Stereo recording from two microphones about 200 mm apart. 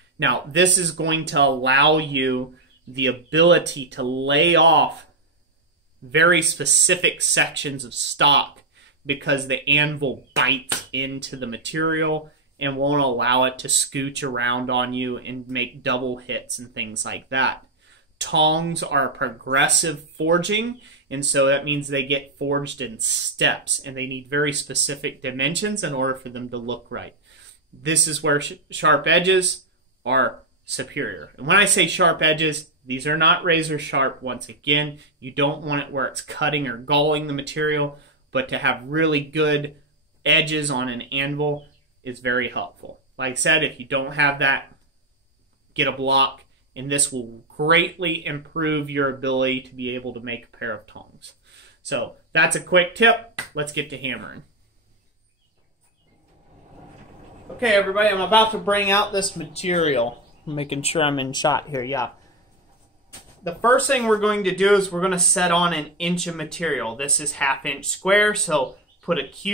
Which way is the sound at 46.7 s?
65° right (ahead or behind).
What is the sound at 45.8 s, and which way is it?
Speech, 60° right (ahead or behind).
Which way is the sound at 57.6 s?
5° left (ahead or behind).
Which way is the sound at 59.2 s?
30° left (ahead or behind).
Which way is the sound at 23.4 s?
65° right (ahead or behind).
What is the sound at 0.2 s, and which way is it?
Speech, 65° right (ahead or behind).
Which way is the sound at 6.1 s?
60° right (ahead or behind).